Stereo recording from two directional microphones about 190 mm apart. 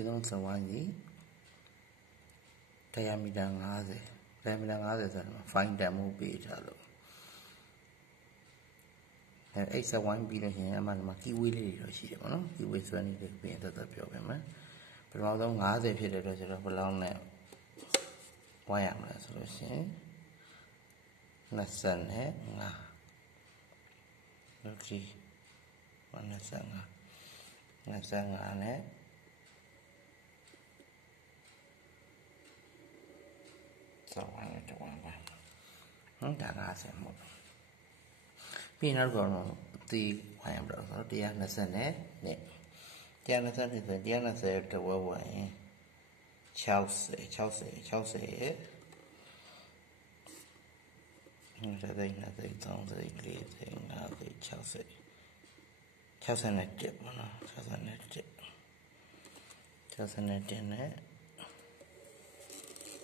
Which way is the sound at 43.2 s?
35° left (ahead or behind).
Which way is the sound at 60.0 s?
50° left (ahead or behind).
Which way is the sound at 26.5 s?
35° left (ahead or behind).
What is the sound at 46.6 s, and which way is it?
A man's voice, 35° left (ahead or behind).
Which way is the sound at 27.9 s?
40° left (ahead or behind).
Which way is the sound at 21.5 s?
25° left (ahead or behind).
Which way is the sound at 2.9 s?
15° left (ahead or behind).